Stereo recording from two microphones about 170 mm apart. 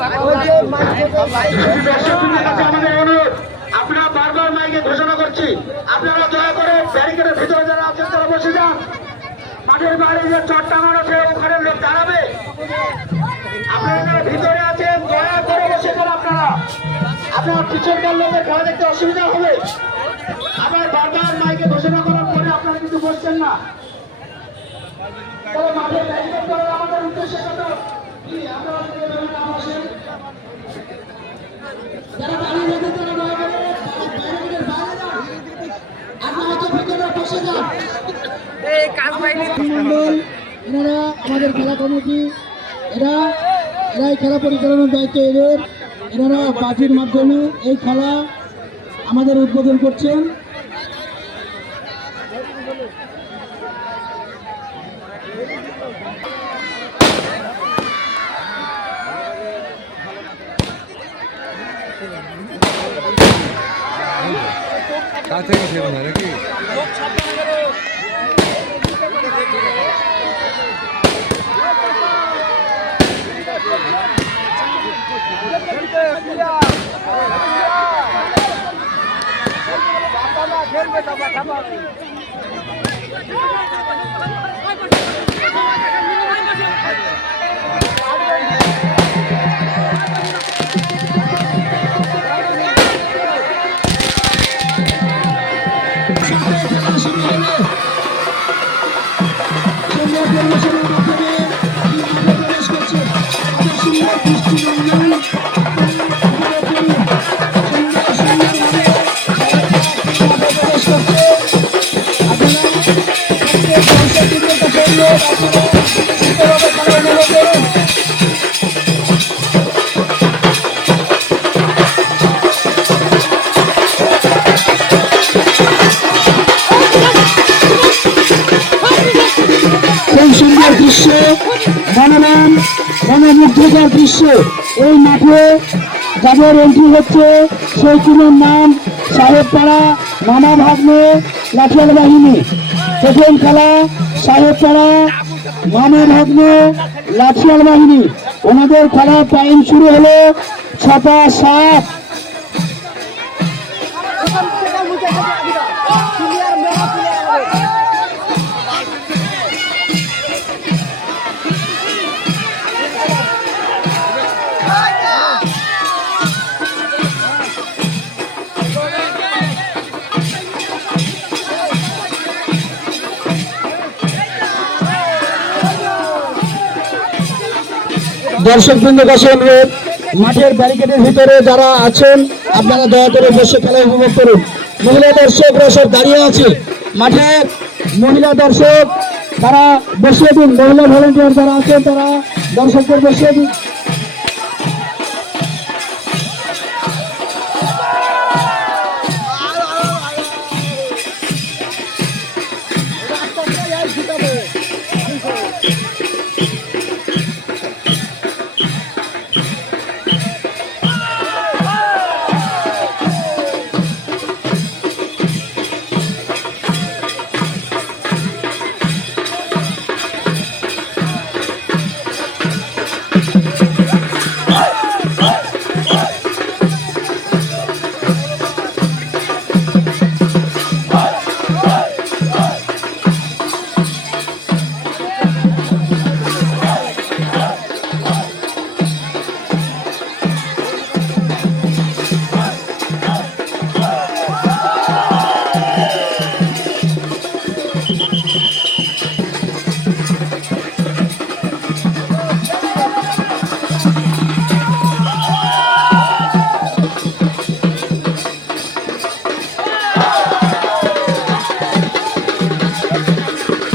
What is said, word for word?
আপনারা বারবার মাইকে ঘোষণা করছি, আপনারা দয়া করে ব্যারিকেডের ভিতরে যারা আছেন তারা বসে যান। মাঠের বাইরে যে চট টাঙানো আছে ওখানে লোক দাঁড়াবে। আপনারা ভিতরে আছেন দয়া করে বসে যান। আপনারা আপনার পিছনকার লোকের খেলা দেখতে অসুবিধা হবে। আবার বারবার মাইকে ঘোষণা করার পরে আপনারা কিন্তু বসছেন না। মাঠের ব্যারিকেড করার আমাদের উদ্দেশ্য কত? যারা দাঁড়িয়ে রেখেছেন তারা দয়া করে ব্যারিকেডের বাইরে যান। আপনারা তো ভিতরে বসে যান। এই কাজ বাইরে এনারা আমাদের খেলা কমিটি, এরা এরাই খেলা পরিচালনার দায়িত্ব এদের। এনারা বাজির মাধ্যমে এই খেলা আমাদের উদ্বোধন করছেন। কাছে গেছে না নাকি? সুন্দর দৃশ্য, মনোরম মনোমুগ্ধকর দৃশ্য। এই মাঠে যাদের এন্ট্রি হচ্ছে সেই টিমের নাম সাহেবপাড়া মামা ভাগ্নে লাঠিয়াল বাহিনী। প্রথম খেলা সাহেবপাড়া মামা ভাগ্নে লাঠিয়াল বাহিনী। ওনাদের খেলার টাইম শুরু হলো ছটা সাত। দর্শকবৃন্দের কাছে অনুরোধ, মাঠের ব্যারিকেডের ভিতরে যারা আছেন আপনারা দয়া করে বসে খেলা উপভোগ করুন। মহিলা দর্শকরা সব দাঁড়িয়ে আছে। মাঠের মহিলা দর্শক তারা বসিয়ে দিন। মহিলা ভলেন্টিয়ার যারা আছেন তারা দর্শকদের বসিয়ে দিন।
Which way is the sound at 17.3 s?
20° right (ahead or behind).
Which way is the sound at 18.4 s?
50° right (ahead or behind).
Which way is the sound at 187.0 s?
5° right (ahead or behind).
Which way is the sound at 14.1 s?
90° left.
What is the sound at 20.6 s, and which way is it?
Speech, 50° right (ahead or behind).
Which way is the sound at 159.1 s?
65° right (ahead or behind).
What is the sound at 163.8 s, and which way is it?
Music, 65° right (ahead or behind).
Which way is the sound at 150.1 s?
25° left (ahead or behind).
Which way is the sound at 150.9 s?
40° left (ahead or behind).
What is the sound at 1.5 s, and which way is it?
A man's voice, 90° left.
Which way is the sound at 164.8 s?
20° left (ahead or behind).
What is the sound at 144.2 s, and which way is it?
Speech, 50° left (ahead or behind).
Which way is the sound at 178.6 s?
10° right (ahead or behind).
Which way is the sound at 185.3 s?
35° right (ahead or behind).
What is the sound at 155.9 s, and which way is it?
Music, 50° right (ahead or behind).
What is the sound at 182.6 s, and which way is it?
A man's voice, 35° right (ahead or behind).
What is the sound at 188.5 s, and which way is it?
A man's voice, 15° right (ahead or behind).